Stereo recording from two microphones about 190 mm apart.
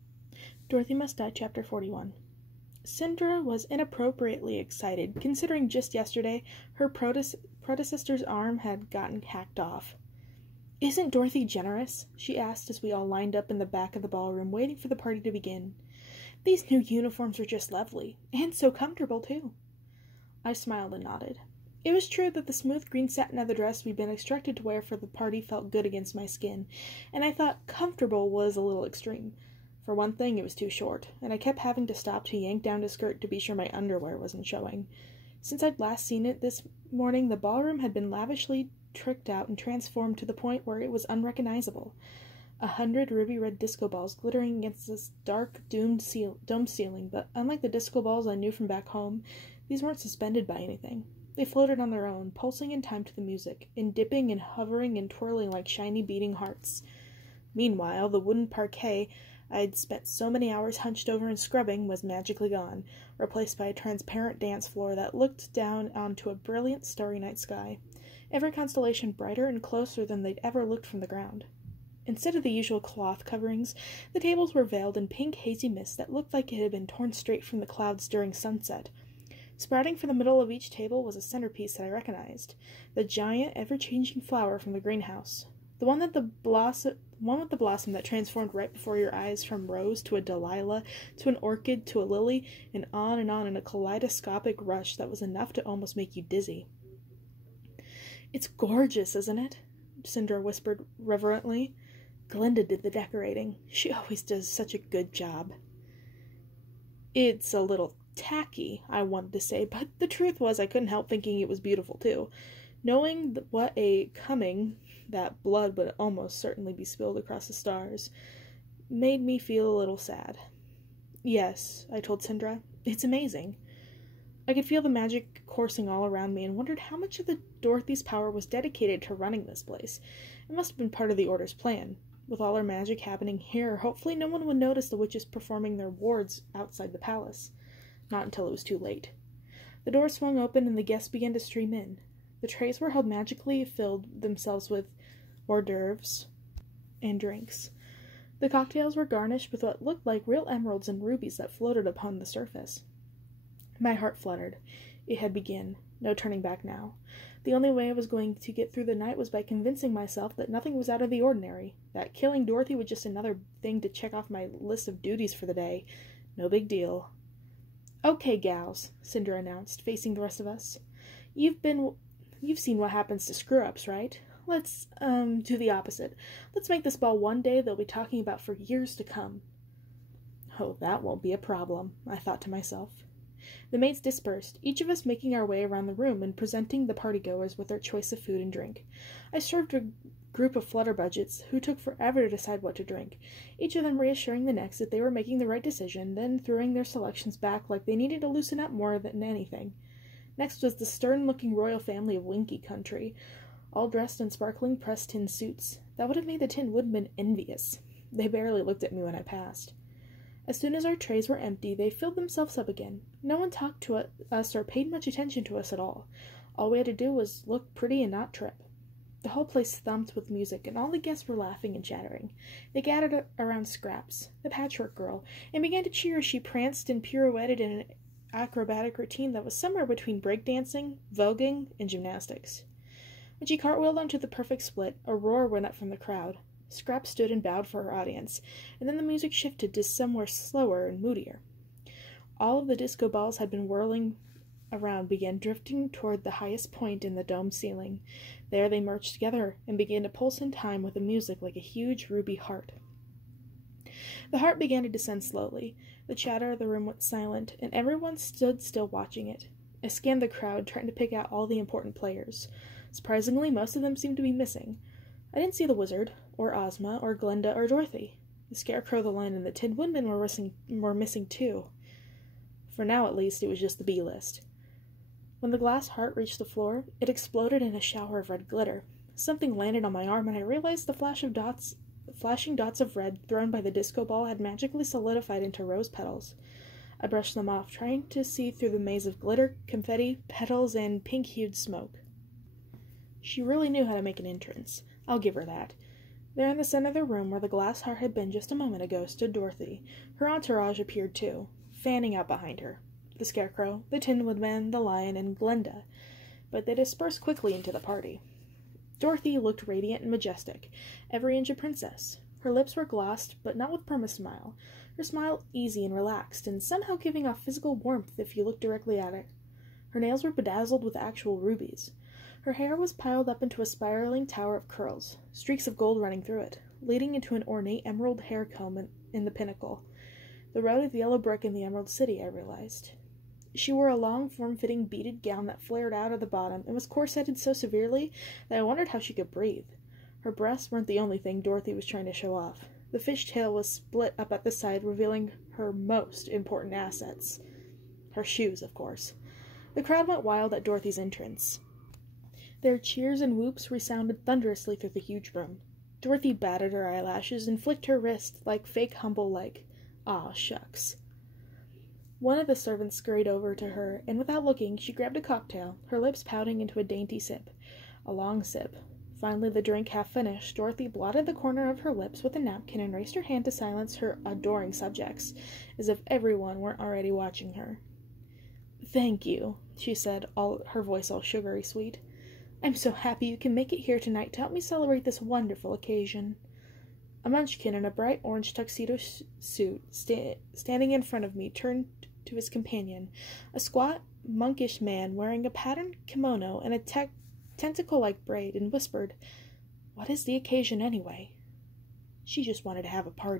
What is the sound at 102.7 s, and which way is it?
Speech, 35° left (ahead or behind).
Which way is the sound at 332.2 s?
40° left (ahead or behind).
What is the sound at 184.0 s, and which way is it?
Speech, 45° left (ahead or behind).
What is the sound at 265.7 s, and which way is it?
Speech, 40° left (ahead or behind).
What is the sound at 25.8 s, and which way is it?
A woman's voice, 50° left (ahead or behind).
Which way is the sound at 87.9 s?
50° left (ahead or behind).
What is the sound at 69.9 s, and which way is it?
A woman's voice, 50° left (ahead or behind).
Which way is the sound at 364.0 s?
50° left (ahead or behind).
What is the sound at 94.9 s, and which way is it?
Speech, 55° left (ahead or behind).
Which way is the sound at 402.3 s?
50° left (ahead or behind).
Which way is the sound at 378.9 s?
50° left (ahead or behind).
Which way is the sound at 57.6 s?
50° left (ahead or behind).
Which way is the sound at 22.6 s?
55° left (ahead or behind).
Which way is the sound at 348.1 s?
40° left (ahead or behind).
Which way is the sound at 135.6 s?
40° left (ahead or behind).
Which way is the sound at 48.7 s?
55° left (ahead or behind).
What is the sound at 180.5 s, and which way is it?
Speech, 45° left (ahead or behind).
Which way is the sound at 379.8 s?
45° left (ahead or behind).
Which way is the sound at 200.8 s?
40° left (ahead or behind).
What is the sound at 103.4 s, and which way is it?
Speech, 50° left (ahead or behind).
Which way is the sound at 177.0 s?
45° left (ahead or behind).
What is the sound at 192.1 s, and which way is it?
Speech, 50° left (ahead or behind).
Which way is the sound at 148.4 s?
35° left (ahead or behind).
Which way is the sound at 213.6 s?
50° left (ahead or behind).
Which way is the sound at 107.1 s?
50° left (ahead or behind).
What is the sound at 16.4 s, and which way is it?
Speech, 35° left (ahead or behind).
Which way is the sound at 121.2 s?
50° left (ahead or behind).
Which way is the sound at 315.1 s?
40° left (ahead or behind).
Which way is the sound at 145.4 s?
35° left (ahead or behind).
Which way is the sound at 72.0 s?
50° left (ahead or behind).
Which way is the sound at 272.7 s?
45° left (ahead or behind).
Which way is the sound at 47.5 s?
50° left (ahead or behind).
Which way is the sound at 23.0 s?
35° left (ahead or behind).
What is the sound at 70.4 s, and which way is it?
Speech, 35° left (ahead or behind).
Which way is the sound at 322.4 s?
40° left (ahead or behind).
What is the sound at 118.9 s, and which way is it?
Speech, 50° left (ahead or behind).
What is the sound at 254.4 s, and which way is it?
Speech, 45° left (ahead or behind).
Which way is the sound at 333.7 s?
45° left (ahead or behind).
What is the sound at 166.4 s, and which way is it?
Speech, 45° left (ahead or behind).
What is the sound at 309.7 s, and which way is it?
Speech, 45° left (ahead or behind).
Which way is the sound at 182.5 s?
55° left (ahead or behind).